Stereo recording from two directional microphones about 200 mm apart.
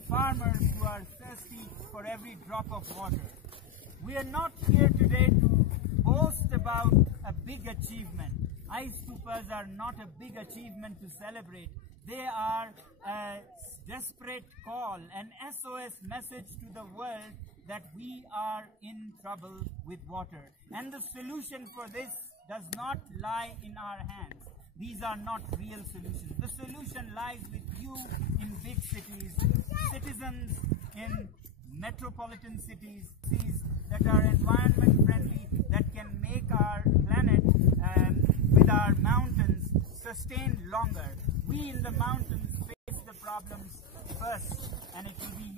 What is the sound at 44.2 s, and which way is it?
Speech, 15° left (ahead or behind).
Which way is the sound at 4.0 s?
10° right (ahead or behind).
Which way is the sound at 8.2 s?
5° right (ahead or behind).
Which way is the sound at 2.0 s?
10° left (ahead or behind).